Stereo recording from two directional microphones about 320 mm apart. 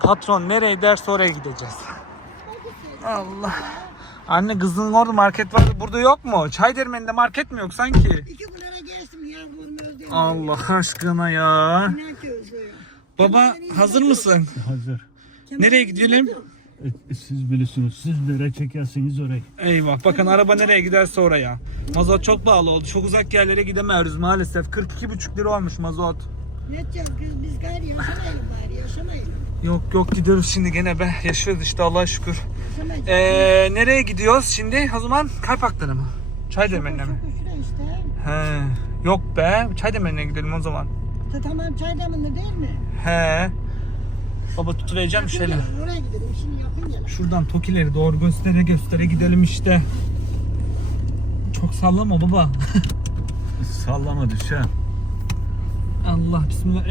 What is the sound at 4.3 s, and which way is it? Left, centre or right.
Speech, centre.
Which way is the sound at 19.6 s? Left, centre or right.
Right.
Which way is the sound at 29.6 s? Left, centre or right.
Right.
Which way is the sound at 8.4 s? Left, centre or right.
Right.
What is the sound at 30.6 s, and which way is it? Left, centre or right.
Speech, centre.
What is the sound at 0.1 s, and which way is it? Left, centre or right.
Speech, left.